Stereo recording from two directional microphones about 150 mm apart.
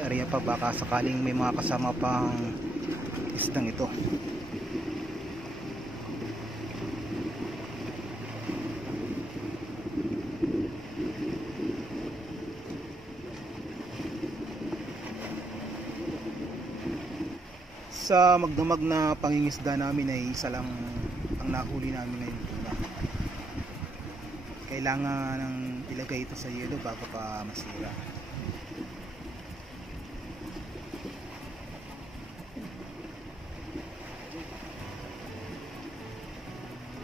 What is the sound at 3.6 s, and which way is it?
A man's voice, 10° right (ahead or behind).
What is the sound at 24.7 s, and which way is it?
Speech, 20° right (ahead or behind).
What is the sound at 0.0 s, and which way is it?
A man's voice, 10° right (ahead or behind).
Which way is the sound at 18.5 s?
20° right (ahead or behind).